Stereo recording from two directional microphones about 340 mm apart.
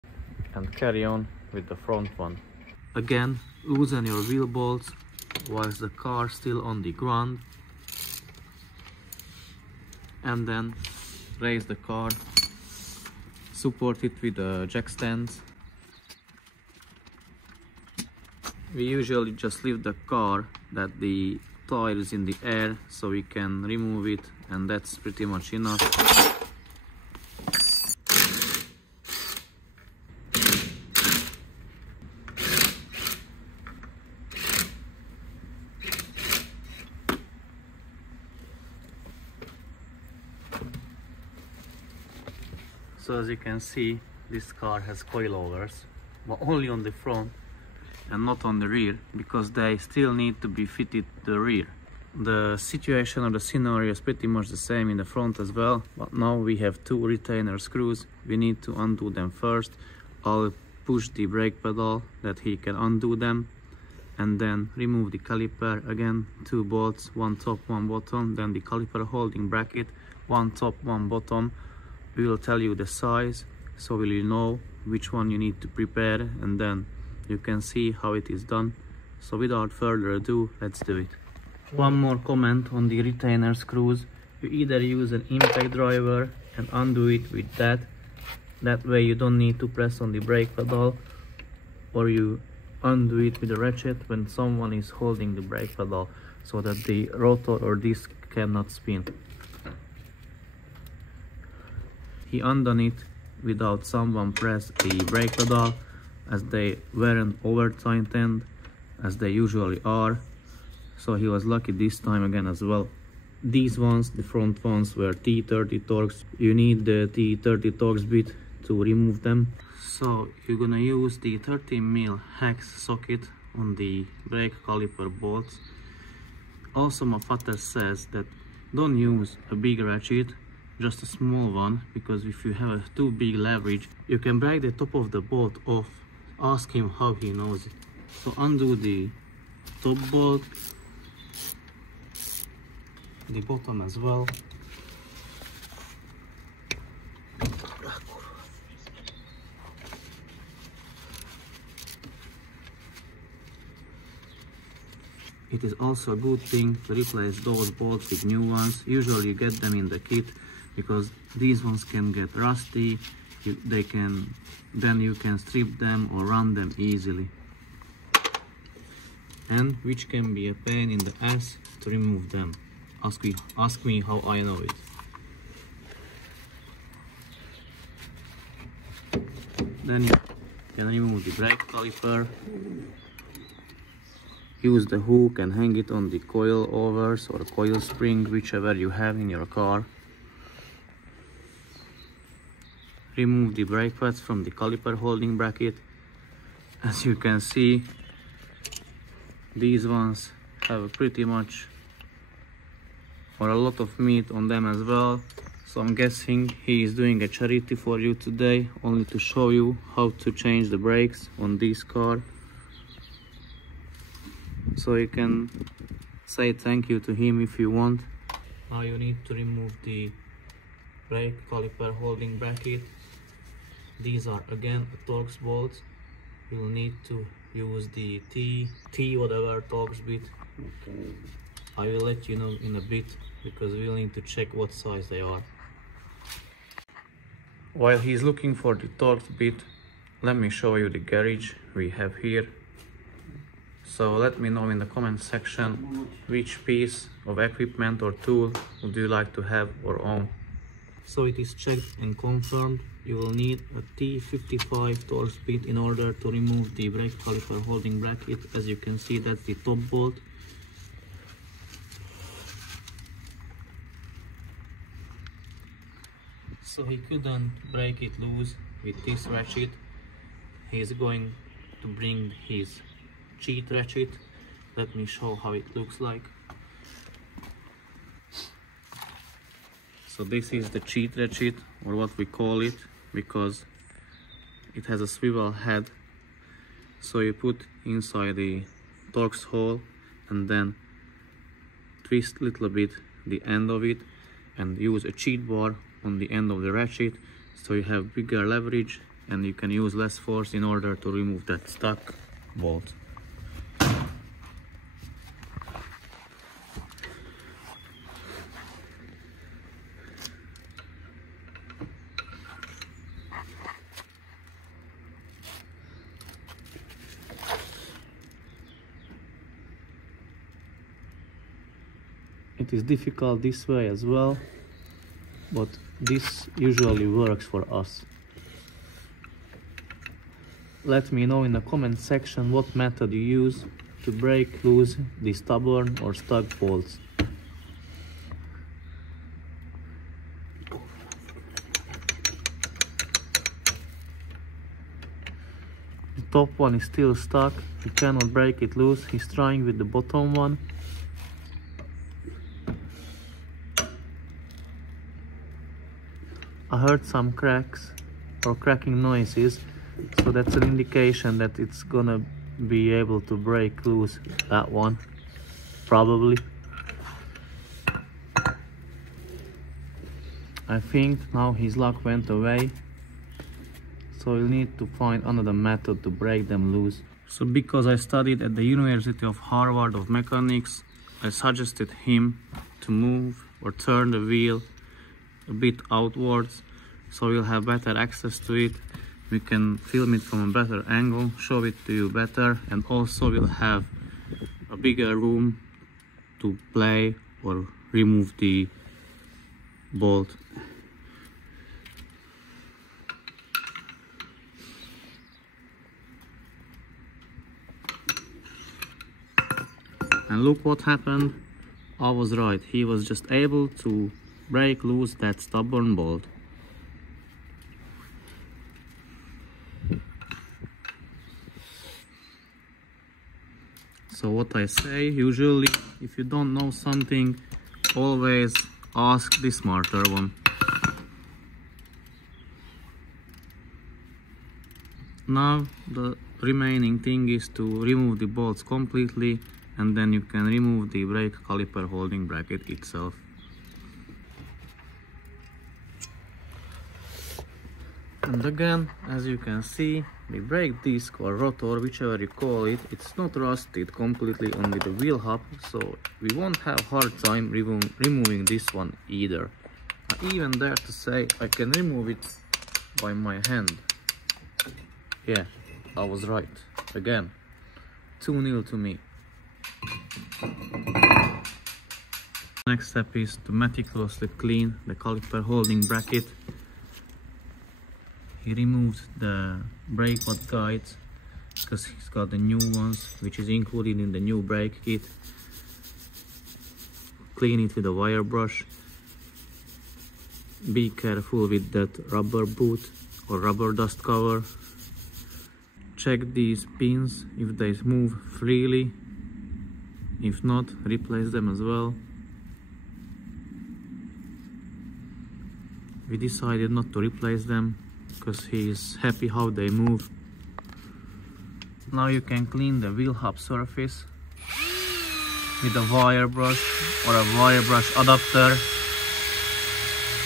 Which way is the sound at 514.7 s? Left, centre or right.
Right.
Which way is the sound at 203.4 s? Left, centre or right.
Centre.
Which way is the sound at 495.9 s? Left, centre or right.
Centre.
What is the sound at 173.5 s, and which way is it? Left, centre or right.
Speech, right.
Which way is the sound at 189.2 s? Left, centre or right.
Right.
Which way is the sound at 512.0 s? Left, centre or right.
Centre.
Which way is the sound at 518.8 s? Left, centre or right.
Right.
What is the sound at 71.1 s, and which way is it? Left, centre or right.
Speech, centre.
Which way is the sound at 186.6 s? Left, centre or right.
Centre.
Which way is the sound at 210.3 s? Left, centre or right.
Centre.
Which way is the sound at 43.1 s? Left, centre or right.
Left.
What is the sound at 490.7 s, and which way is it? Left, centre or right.
Speech, centre.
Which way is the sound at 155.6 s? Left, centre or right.
Right.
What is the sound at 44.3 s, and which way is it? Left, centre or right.
Speech, left.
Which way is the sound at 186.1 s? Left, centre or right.
Centre.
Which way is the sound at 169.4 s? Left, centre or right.
Right.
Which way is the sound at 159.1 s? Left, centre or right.
Right.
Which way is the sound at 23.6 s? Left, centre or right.
Centre.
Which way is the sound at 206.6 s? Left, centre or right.
Right.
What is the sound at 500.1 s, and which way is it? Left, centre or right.
Speech, centre.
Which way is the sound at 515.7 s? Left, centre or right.
Centre.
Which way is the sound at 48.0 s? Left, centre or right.
Left.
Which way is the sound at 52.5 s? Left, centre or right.
Centre.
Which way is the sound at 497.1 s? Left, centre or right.
Centre.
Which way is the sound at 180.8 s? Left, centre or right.
Right.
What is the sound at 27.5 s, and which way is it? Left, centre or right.
Vehicle, centre.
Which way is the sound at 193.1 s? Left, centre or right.
Centre.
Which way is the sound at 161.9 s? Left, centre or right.
Right.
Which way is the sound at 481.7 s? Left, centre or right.
Centre.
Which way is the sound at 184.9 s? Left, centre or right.
Right.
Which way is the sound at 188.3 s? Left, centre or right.
Centre.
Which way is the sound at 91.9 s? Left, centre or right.
Centre.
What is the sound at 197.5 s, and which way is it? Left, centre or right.
Speech, centre.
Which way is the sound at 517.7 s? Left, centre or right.
Left.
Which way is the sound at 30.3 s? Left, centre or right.
Centre.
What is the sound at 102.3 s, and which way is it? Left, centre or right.
Speech, centre.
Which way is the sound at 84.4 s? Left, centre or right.
Centre.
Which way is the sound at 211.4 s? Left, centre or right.
Right.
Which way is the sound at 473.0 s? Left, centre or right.
Centre.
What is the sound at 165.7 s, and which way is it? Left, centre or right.
Speech, right.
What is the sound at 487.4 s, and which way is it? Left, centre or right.
Speech, centre.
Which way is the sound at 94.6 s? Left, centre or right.
Centre.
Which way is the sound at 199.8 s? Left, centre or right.
Right.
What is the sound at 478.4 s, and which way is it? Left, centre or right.
Speech, centre.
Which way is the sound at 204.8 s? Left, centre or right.
Right.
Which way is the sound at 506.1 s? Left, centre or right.
Centre.